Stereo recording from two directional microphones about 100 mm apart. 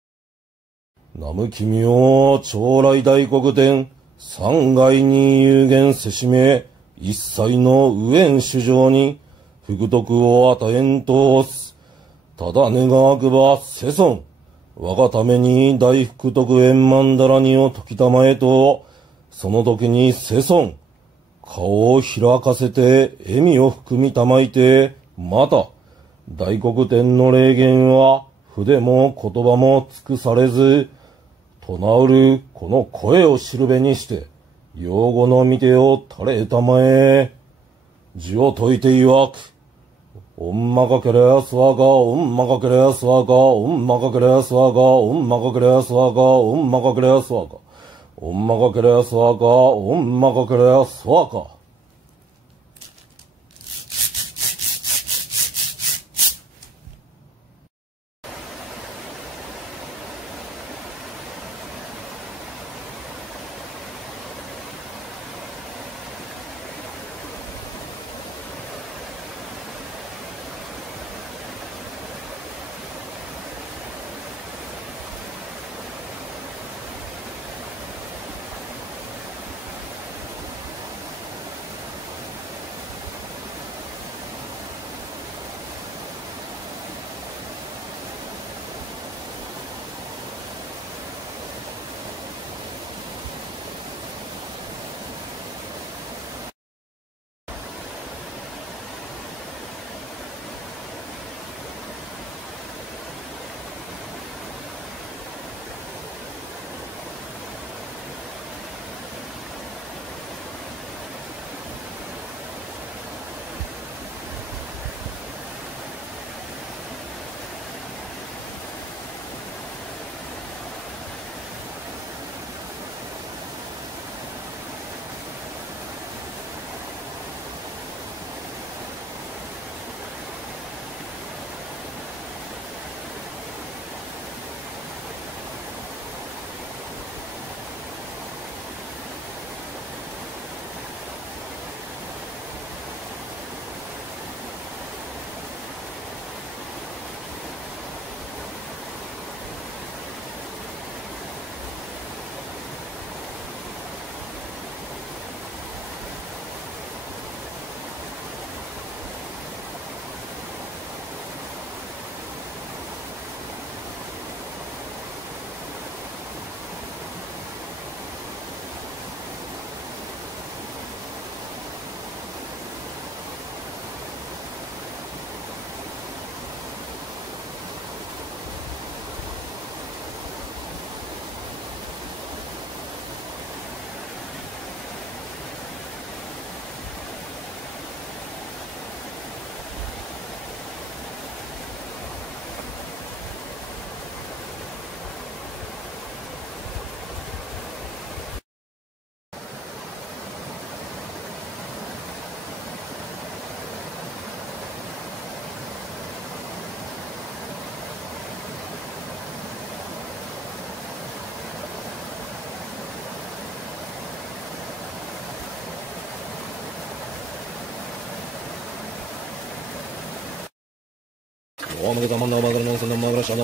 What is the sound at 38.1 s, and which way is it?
Speech, 55° right (ahead or behind).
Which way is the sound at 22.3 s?
50° right (ahead or behind).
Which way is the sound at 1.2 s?
45° right (ahead or behind).